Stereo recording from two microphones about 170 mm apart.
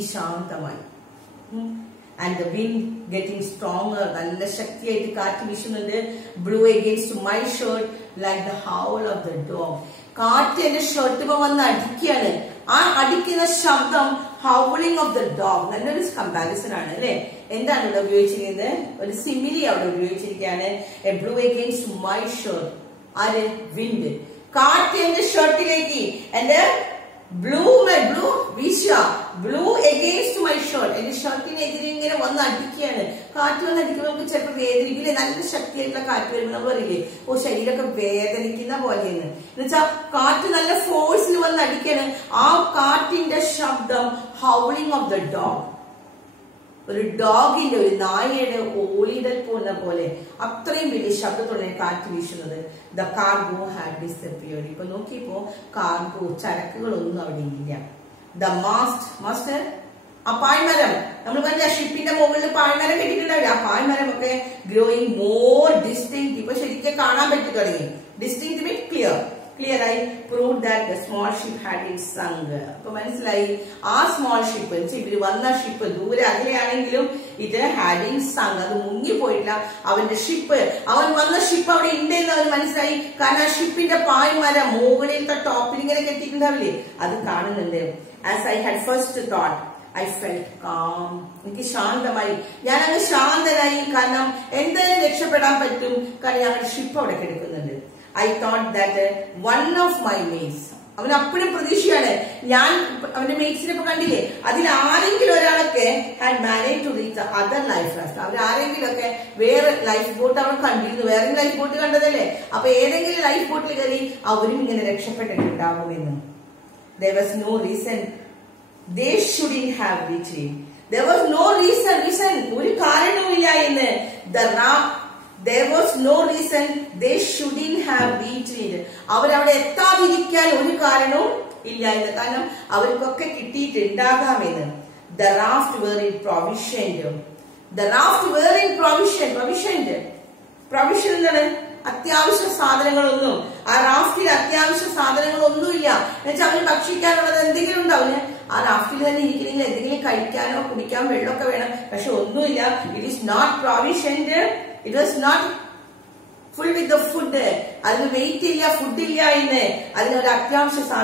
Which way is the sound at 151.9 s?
15° left (ahead or behind).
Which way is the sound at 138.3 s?
15° left (ahead or behind).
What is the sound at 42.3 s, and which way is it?
Speech, 15° left (ahead or behind).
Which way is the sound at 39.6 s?
15° left (ahead or behind).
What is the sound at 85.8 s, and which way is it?
Speech, 15° left (ahead or behind).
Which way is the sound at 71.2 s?
10° left (ahead or behind).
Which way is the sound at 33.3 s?
20° left (ahead or behind).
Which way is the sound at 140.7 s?
15° left (ahead or behind).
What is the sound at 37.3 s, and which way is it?
Speech, 15° left (ahead or behind).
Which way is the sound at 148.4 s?
15° left (ahead or behind).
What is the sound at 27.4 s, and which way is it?
Speech, 15° left (ahead or behind).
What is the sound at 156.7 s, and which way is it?
A woman's voice, 15° left (ahead or behind).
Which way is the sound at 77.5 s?
15° left (ahead or behind).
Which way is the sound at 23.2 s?
15° left (ahead or behind).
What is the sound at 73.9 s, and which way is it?
Speech, 15° left (ahead or behind).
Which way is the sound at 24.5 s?
15° left (ahead or behind).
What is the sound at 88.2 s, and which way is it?
Speech, 15° left (ahead or behind).